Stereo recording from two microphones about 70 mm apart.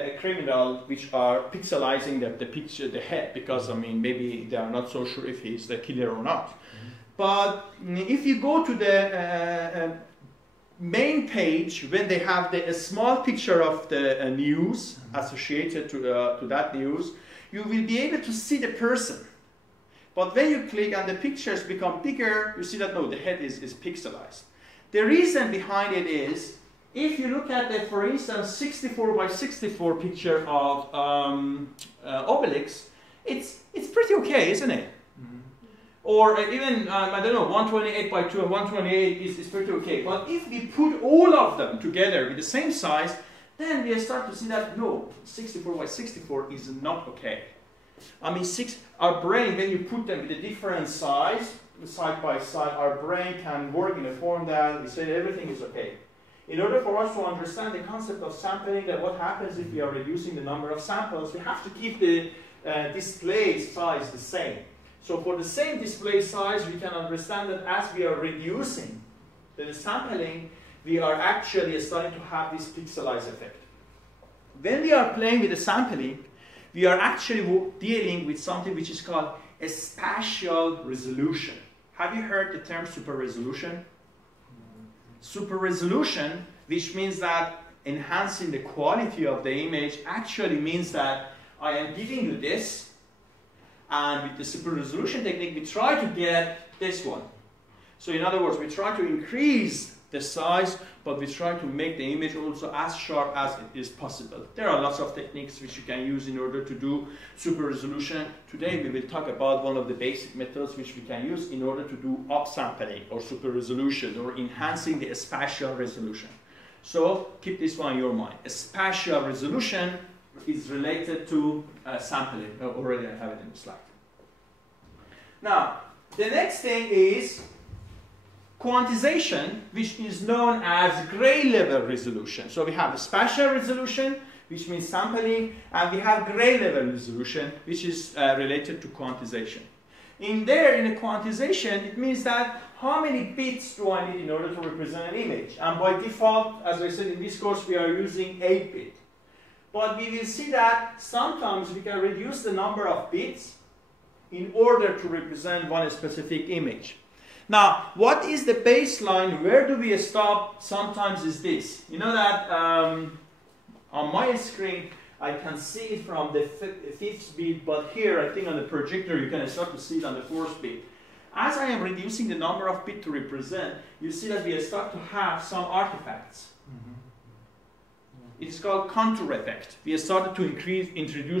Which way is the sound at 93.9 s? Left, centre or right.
Centre.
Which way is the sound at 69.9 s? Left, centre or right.
Left.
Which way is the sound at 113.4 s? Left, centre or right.
Centre.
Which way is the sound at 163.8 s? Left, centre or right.
Centre.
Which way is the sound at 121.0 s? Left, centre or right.
Centre.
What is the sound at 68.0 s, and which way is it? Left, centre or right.
Speech, left.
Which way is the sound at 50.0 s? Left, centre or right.
Left.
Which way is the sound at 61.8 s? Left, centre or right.
Left.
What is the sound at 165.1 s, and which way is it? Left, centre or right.
Speech, right.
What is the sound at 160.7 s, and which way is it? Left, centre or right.
Speech, centre.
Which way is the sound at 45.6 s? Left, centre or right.
Centre.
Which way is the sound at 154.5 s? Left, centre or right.
Left.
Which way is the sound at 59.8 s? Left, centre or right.
Left.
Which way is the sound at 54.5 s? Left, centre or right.
Left.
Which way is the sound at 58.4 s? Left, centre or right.
Left.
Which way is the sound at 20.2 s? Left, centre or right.
Centre.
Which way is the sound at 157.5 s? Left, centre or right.
Centre.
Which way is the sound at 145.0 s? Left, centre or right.
Left.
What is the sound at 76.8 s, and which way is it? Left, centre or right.
Speech, centre.